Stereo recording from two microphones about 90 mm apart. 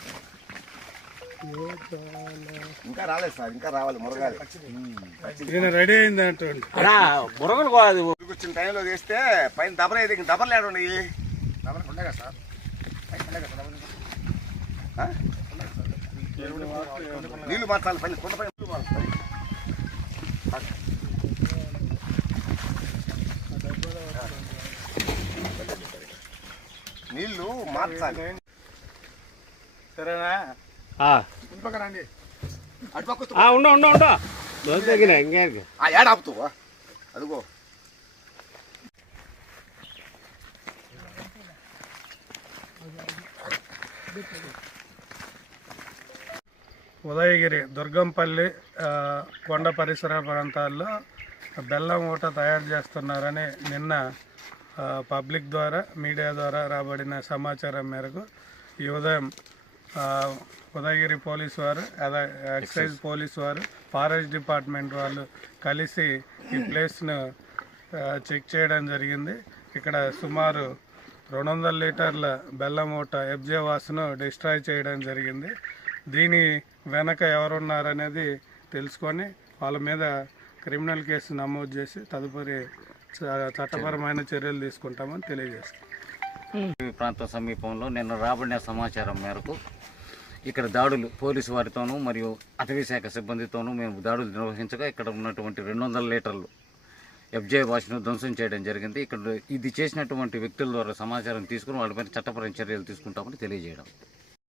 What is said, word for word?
ఇంకా రాలేదు సార్, ఇంకా రావాలి మురగాలి. రెడీ అయింది అంటుంది మురగలు. వచ్చిన టైంలో తీస్తే పైన దబర అయితే ఇంక దబరలు ఏడు ఉన్నాయి. దబర ఉండే కదా సార్, నీళ్ళు మార్చాలి పైన కొండ పైన నీళ్ళు మార్చాలి. నీళ్ళు మార్చాలి సరేనా? ఉండ ఉండ ఉండ ఏడాపుతావా? అదిగో ఉదయగిరి దుర్గంపల్లి కొండ పరిసర ప్రాంతాల్లో బెల్లం ఊట తయారు చేస్తున్నారని నిన్న పబ్లిక్ ద్వారా మీడియా ద్వారా రాబడిన సమాచారం మేరకు ఈ ఉదయం ఉదయగిరి పోలీసు వారు, అదే ఎక్సైజ్ పోలీసు వారు, ఫారెస్ట్ డిపార్ట్మెంట్ వాళ్ళు కలిసి ఈ ప్లేస్ను చెక్ చేయడం జరిగింది. ఇక్కడ సుమారు రెండు వందల లీటర్ల బెల్లం ఊట ఎఫ్జే వాసును డిస్ట్రాయ్ చేయడం జరిగింది. దీని వెనక ఎవరున్నారనేది తెలుసుకొని వాళ్ళ మీద క్రిమినల్ కేసు నమోదు చేసి తదుపరి చట్టపరమైన చర్యలు తీసుకుంటామని తెలియజేస్తాం. ఈ ప్రాంత సమీపంలో నిన్న రాబడిన సమాచారం మేరకు ఇక్కడ దాడులు పోలీసు వారితోనూ మరియు అటవీ శాఖ సిబ్బందితోనూ మేము దాడులు నిర్వహించగా ఇక్కడ ఉన్నటువంటి రెండు వందల లీటర్లు ఎఫ్జే వాష్ను ధ్వంసం చేయడం జరిగింది. ఇక్కడ ఇది చేసినటువంటి వ్యక్తుల ద్వారా సమాచారం తీసుకుని వాళ్ళ పైన చట్టపరమైన చర్యలు తీసుకుంటామని తెలియజేయడం.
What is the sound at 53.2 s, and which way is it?
Speech, 40° left (ahead or behind).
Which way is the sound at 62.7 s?
30° left (ahead or behind).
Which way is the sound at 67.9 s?
45° left (ahead or behind).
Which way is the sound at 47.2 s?
30° left (ahead or behind).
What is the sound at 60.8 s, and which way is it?
Speech, 35° left (ahead or behind).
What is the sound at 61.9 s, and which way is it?
Speech, 35° left (ahead or behind).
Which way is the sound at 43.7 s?
20° right (ahead or behind).